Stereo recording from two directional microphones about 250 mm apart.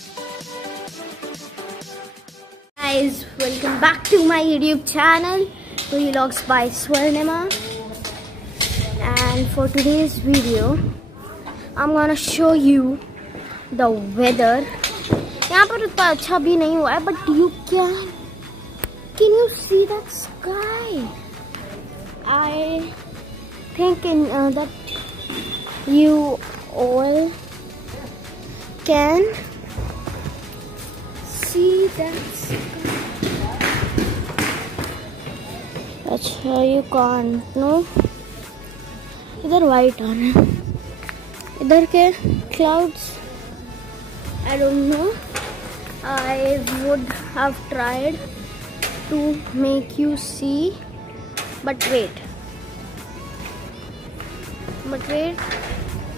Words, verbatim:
Guys, welcome back to my YouTube channel, Vlogs by Swarnima. And for today's video, I'm gonna show you the weather. यहाँ पर उतना अच्छा भी नहीं हुआ है, but you can can you see that sky? I think in uh, that you all can see that sky. अच्छा, you can't, no? इधर white आ रहा है, इधर के clouds I don't know. I would have tried to make you see, but wait but wait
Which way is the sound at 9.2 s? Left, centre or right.
Left.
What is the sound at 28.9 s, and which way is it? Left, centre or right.
A child's voice, centre.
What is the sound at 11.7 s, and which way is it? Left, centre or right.
Speech, centre.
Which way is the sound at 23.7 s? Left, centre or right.
Centre.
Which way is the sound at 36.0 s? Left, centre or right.
Right.